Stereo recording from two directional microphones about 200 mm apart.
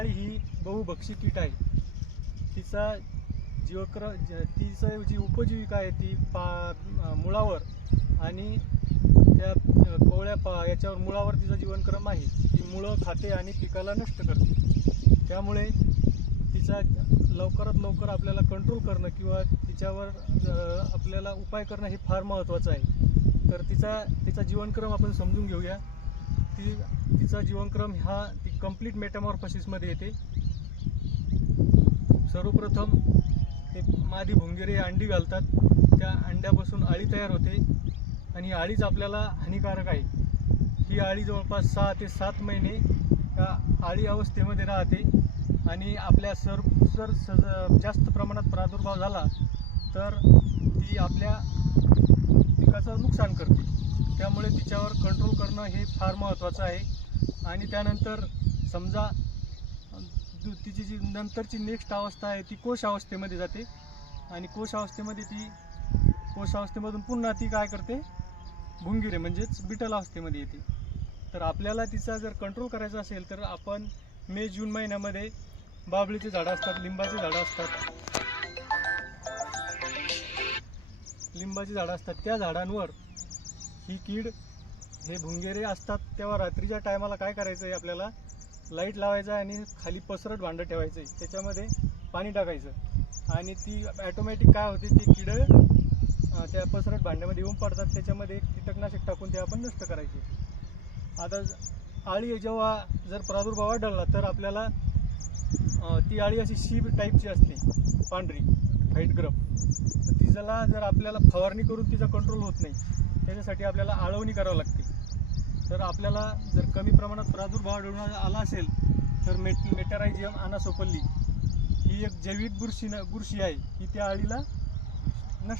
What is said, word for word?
ही बहुभक्षी कीट आहे. तिचा जीवक्र तिचं जी उपजीविका आहे ती पा मुळावर आणि त्या कोवळ्या पा याच्यावर मुळावर तिचा जीवनक्रम आहे. ती मुळं खाते आणि पिकाला नष्ट करते. त्यामुळे तिचा लवकरात लवकर आपल्याला कंट्रोल करणं किंवा तिच्यावर आपल्याला उपाय करणं हे फार महत्त्वाचं आहे. तर तिचा तिचा जीवनक्रम आपण समजून घेऊया. ती तिचा जीवनक्रम हा ती कंप्लीट मेटामॉर्फोसिसमध्ये येते. सर्वप्रथम ते मादी भुंगेरे अंडी घालतात. त्या अंड्यापासून अळी तयार होते आणि ही अळीच आपल्याला हानिकारक आहे. ही अळी जवळपास सहा ते सात महिने त्या अळी अवस्थेमध्ये राहते आणि आपल्या सर जर सज जास्त प्रमाणात प्रादुर्भाव झाला तर ती आपल्या पिकाचं नुकसान करते. त्यामुळे तिच्यावर कंट्रोल करणं हे फार महत्त्वाचं आहे. आणि त्यानंतर समजा तिची जी नंतरची नेक्स्ट अवस्था आहे ती कोश अवस्थेमध्ये जाते आणि कोश अवस्थेमध्ये ती कोश अवस्थेमधून पुन्हा ती काय करते भुंगिरे म्हणजेच बिटल अवस्थेमध्ये येते. तर आपल्याला तिचा जर कंट्रोल करायचा असेल तर आपण मे जून महिन्यामध्ये बाभळीचे झाडं असतात, लिंबाची झाडं असतात लिंबाची झाडं असतात त्या झाडांवर ही कीड हे भुंगेरे असतात. तेव्हा रात्रीच्या टायमाला काय करायचं आहे आपल्याला लाईट लावायचं आहे आणि खाली पसरट भांडं ठेवायचं आहे. त्याच्यामध्ये पाणी टाकायचं आणि ती ॲटोमॅटिक काय होते ती कीड त्या पसरट भांड्यामध्ये येऊन पडतात. त्याच्यामध्ये कीटकनाशक टाकून ते आपण नष्ट करायचे. आता अळी जेव्हा जर प्रादुर्भाव आढळला तर आपल्याला ती अळी अशी शीब टाईपची असते पांढरी व्हाईट ग्रब. तर तिला जर आपल्याला फवारणी करून तिचा कंट्रोल होत नाही त्याच्यासाठी आपल्याला आळवणी करावं लागते. तर आपल्याला जर कमी प्रमाणात प्रादुर्भाव आढळून आला असेल तर मेट मेटरायझियम अनासोपल्ली ही एक जैविक बुरशी बुरशी आहे की त्या अळीला नष्ट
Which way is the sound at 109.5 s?
30° left (ahead or behind).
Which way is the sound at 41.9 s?
15° left (ahead or behind).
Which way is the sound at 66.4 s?
15° left (ahead or behind).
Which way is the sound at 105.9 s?
10° left (ahead or behind).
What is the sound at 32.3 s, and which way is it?
Speech, 20° left (ahead or behind).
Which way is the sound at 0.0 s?
15° left (ahead or behind).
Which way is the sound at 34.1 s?
15° left (ahead or behind).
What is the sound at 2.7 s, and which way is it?
Speech, 10° left (ahead or behind).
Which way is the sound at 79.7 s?
40° left (ahead or behind).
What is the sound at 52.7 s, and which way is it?
Speech, 10° left (ahead or behind).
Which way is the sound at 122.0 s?
15° left (ahead or behind).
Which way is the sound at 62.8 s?
15° left (ahead or behind).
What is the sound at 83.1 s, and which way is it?
Music, 40° left (ahead or behind).